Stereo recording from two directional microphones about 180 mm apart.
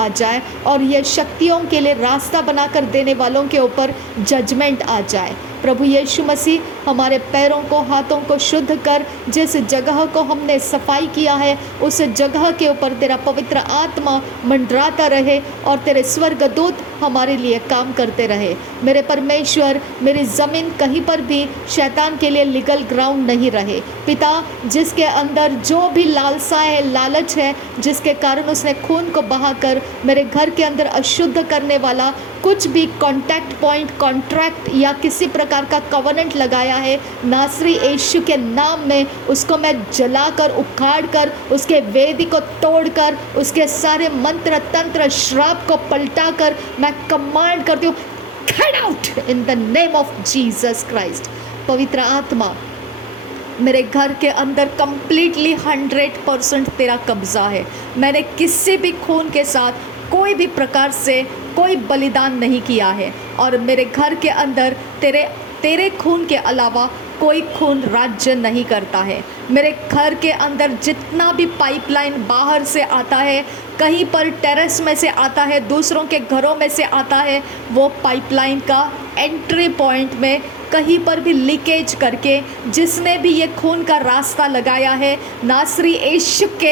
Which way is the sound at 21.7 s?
40° right (ahead or behind).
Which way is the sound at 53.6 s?
45° right (ahead or behind).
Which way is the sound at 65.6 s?
50° right (ahead or behind).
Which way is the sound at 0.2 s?
40° right (ahead or behind).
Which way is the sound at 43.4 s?
40° right (ahead or behind).